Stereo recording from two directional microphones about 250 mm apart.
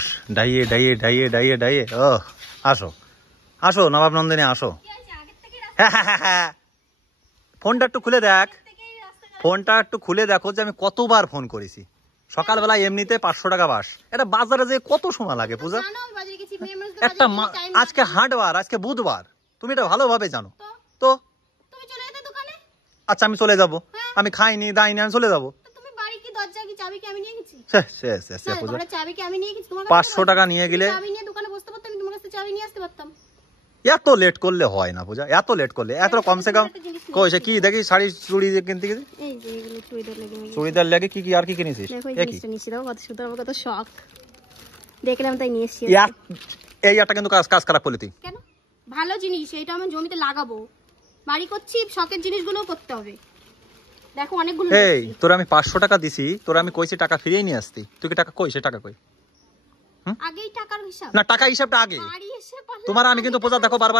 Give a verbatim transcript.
ডাইয়ে ডাইয়ে ডাইয়ে ডাইয়ে ডাইয়ে ও আসো আসো নবাব নন্দিনী আসো। হ্যাঁ হ্যাঁ হ্যাঁ ফোনটা একটু খুলে দেখ, ফোনটা একটু খুলে দেখো যে আমি কতবার ফোন করেছি। সকালবেলা এমনিতে পাঁচশো টাকা বাস, এটা বাজারে যে কত সময় লাগে পূজা। একটা আজকে হাটবার, আজকে বুধবার, তুমি এটা ভালোভাবে জানো তো। আচ্ছা আমি চলে যাব, আমি খাইনি দাইনি আমি চলে যাবো। পাঁচশো টাকা নিয়ে গেলে এত লেট করলে হয় না পূজা, এত লেট করলে এত কমসে কম কইছে কি দেখি শাড়ি চুড়ি কিনতে গেছি, চুড়িদার লাগে কি কি আর কি কিনেছিস? দেখলাম তাই নিয়ে এসেছি। এই একটা কিন্তু কাজ কাজ খারাপ করলি তুই। কেন? ভালো জিনিস, এটা আমি জমিতে লাগাবো, বাড়ি করছি, শখের জিনিসগুলো করতে হবে। দেখো অনেকগুলো। এই তোর আমি পাঁচশো টাকা দিছি, তোর আমি কইছি টাকা ফিরিয়ে নিয়ে আসতি, তুই কি টাকা কইছে? টাকা কই? আগেই টাকার হিসাব না, টাকা হিসাবটা আগে তোমার। আমি কিন্তু পূজা দেখো বারবার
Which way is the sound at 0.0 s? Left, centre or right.
Centre.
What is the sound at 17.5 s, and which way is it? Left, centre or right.
Speech, centre.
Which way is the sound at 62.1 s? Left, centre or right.
Centre.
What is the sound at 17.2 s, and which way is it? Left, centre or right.
A woman's voice, centre.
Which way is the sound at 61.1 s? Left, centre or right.
Centre.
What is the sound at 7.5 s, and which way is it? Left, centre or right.
Speech, centre.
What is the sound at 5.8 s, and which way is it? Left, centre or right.
Speech, centre.